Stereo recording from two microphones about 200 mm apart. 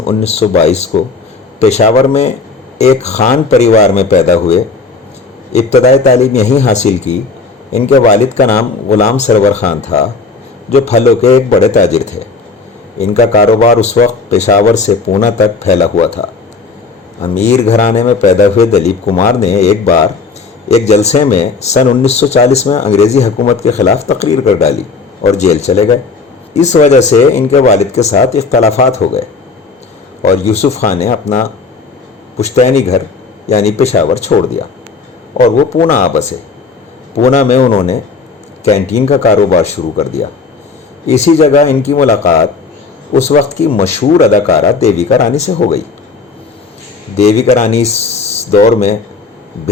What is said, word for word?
उन्नीस सौ बाईस को पेशावर में एक खान परिवार में पैदा हुए। इब्तदाई तालीम यहीं हासिल की। इनके वालिद का नाम ग़ुलाम सरवर ख़ान था, जो फलों के एक बड़े ताजिर थे। इनका कारोबार उस वक्त पेशावर से पूना तक फैला हुआ था। अमीर घराने में पैदा हुए दलीप कुमार ने एक बार एक जलसे में सन उन्नीस सौ चालीस में अंग्रेज़ी हुकूमत के ख़िलाफ़ तकरीर कर डाली और जेल चले गए। इस वजह से इनके वालिद के साथ इख्तलाफात हो गए और यूसुफ खान ने अपना पुश्तैनी घर यानी पेशावर छोड़ दिया और वो पूना आ बसे। पूना में उन्होंने कैंटीन का कारोबार शुरू कर दिया। इसी जगह इनकी मुलाकात उस वक्त की मशहूर अदाकारा देविका रानी से हो गई। देविका रानी इस दौर में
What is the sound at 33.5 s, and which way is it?
Speech, 35° left (ahead or behind).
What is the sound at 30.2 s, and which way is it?
Speech, 30° left (ahead or behind).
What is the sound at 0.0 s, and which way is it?
Speech, 30° left (ahead or behind).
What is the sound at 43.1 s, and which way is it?
Speech, 35° left (ahead or behind).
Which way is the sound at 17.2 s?
30° left (ahead or behind).